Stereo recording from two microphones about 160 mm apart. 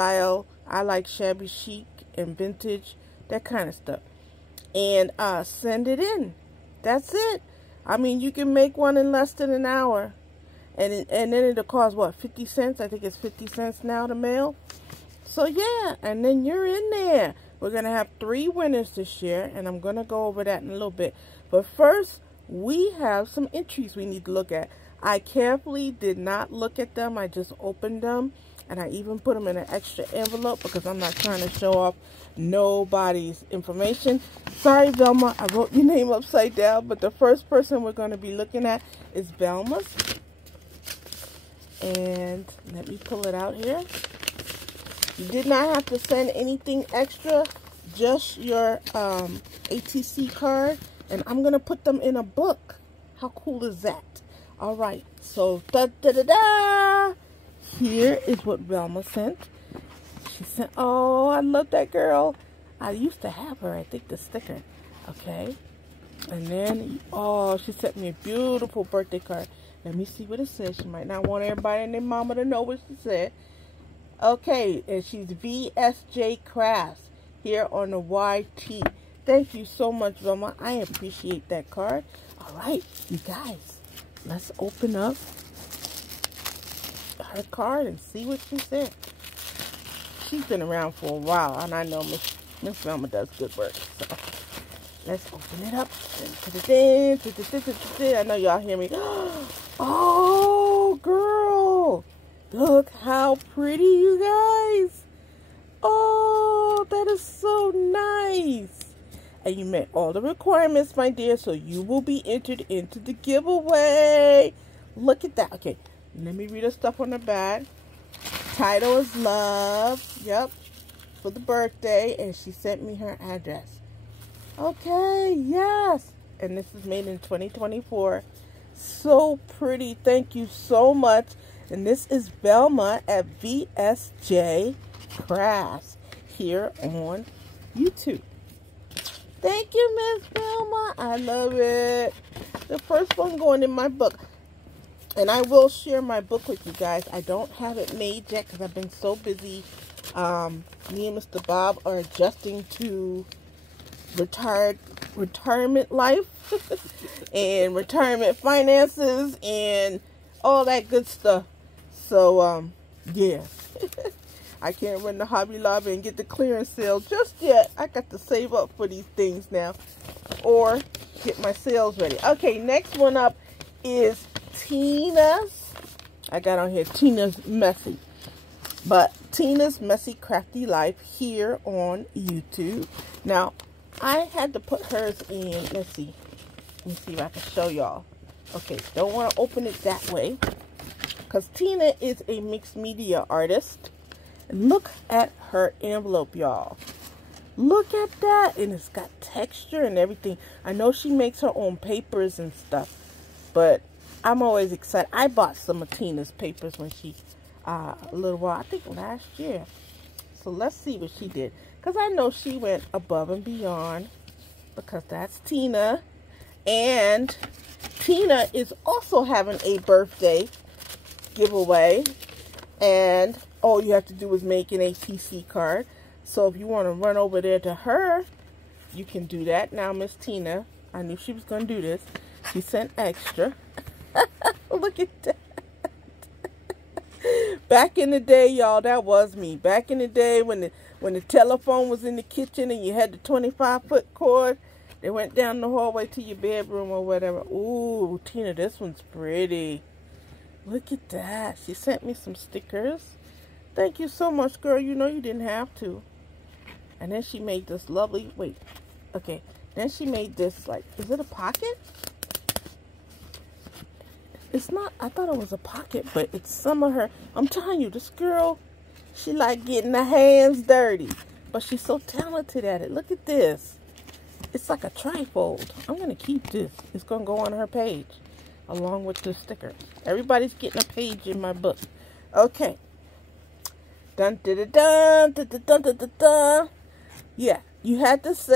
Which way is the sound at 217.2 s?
50° right (ahead or behind).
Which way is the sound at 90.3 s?
10° left (ahead or behind).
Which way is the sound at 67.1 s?
10° left (ahead or behind).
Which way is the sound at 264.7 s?
10° left (ahead or behind).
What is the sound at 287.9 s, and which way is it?
Speech, 10° left (ahead or behind).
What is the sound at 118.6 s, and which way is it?
Speech, 10° left (ahead or behind).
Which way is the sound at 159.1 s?
Centre (ahead or behind).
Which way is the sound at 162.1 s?
15° left (ahead or behind).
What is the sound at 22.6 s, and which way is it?
A woman's voice, 10° left (ahead or behind).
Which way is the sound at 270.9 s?
5° left (ahead or behind).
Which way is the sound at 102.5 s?
10° left (ahead or behind).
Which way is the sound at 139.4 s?
15° left (ahead or behind).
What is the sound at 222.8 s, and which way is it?
Speech, 20° left (ahead or behind).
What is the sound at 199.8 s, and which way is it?
A woman's voice, 10° left (ahead or behind).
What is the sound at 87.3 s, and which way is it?
Speech, 10° left (ahead or behind).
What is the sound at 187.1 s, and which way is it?
A woman's voice, 10° left (ahead or behind).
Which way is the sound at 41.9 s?
5° left (ahead or behind).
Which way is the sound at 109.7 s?
10° left (ahead or behind).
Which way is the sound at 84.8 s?
Centre (ahead or behind).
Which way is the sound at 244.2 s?
10° left (ahead or behind).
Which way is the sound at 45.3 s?
15° left (ahead or behind).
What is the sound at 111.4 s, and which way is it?
Speech, 15° left (ahead or behind).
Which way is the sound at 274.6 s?
10° left (ahead or behind).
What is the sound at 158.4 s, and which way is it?
Speech, 15° left (ahead or behind).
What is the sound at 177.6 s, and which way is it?
A woman's voice, 10° left (ahead or behind).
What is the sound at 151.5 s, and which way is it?
Speech, 25° left (ahead or behind).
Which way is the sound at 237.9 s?
10° left (ahead or behind).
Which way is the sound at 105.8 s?
15° left (ahead or behind).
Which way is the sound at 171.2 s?
25° left (ahead or behind).